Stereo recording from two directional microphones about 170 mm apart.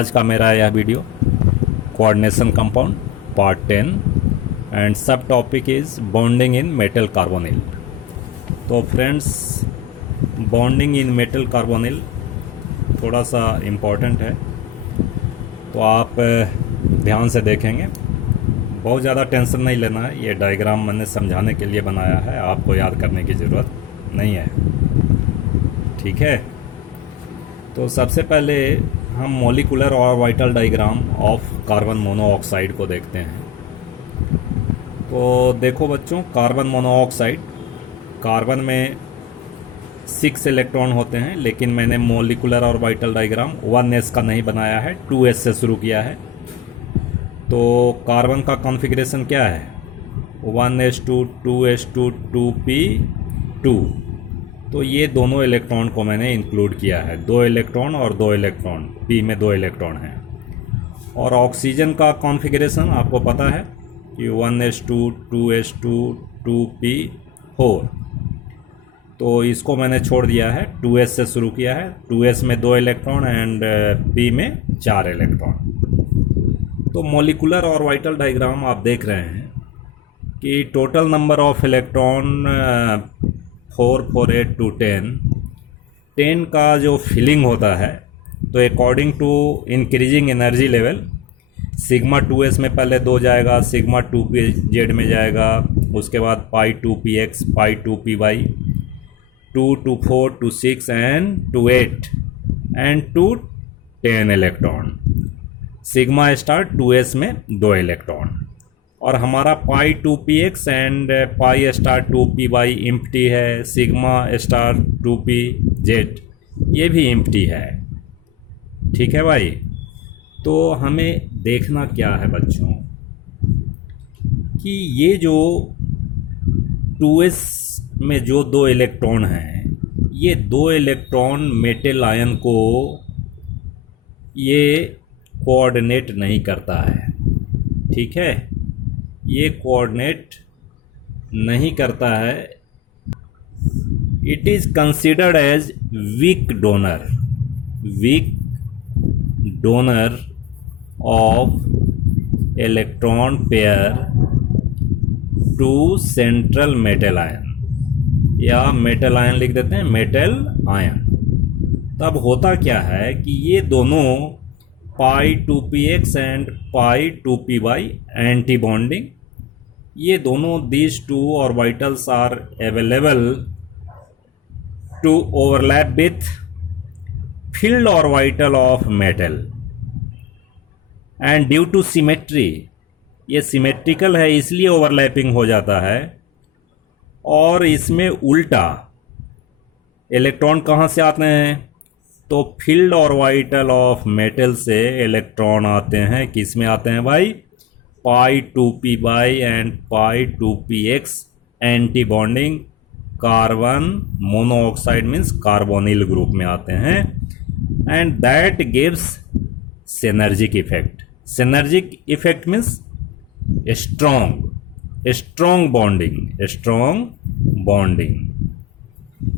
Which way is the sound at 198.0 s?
55° left (ahead or behind).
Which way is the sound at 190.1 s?
60° left (ahead or behind).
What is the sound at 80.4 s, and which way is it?
Speech, 60° left (ahead or behind).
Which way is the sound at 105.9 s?
60° left (ahead or behind).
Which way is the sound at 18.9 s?
50° left (ahead or behind).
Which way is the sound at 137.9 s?
55° left (ahead or behind).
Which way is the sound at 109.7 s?
60° left (ahead or behind).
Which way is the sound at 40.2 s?
55° left (ahead or behind).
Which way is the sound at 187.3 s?
60° left (ahead or behind).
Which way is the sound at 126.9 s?
55° left (ahead or behind).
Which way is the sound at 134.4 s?
55° left (ahead or behind).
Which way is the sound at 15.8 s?
45° left (ahead or behind).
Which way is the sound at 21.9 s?
50° left (ahead or behind).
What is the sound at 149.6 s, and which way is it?
Speech, 50° left (ahead or behind).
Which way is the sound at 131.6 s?
55° left (ahead or behind).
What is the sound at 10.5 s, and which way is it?
Speech, 55° left (ahead or behind).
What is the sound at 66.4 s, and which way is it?
Speech, 55° left (ahead or behind).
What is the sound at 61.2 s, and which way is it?
Speech, 55° left (ahead or behind).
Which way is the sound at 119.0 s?
60° left (ahead or behind).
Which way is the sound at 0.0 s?
50° left (ahead or behind).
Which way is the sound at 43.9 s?
55° left (ahead or behind).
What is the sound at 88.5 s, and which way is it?
Speech, 60° left (ahead or behind).